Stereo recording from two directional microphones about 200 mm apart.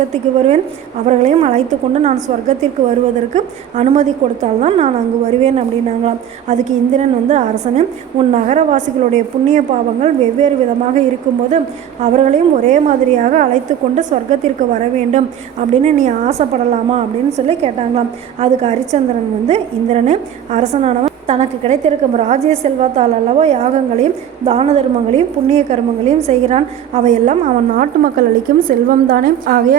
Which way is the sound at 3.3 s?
35° right (ahead or behind).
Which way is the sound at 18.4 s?
30° right (ahead or behind).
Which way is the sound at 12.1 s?
35° right (ahead or behind).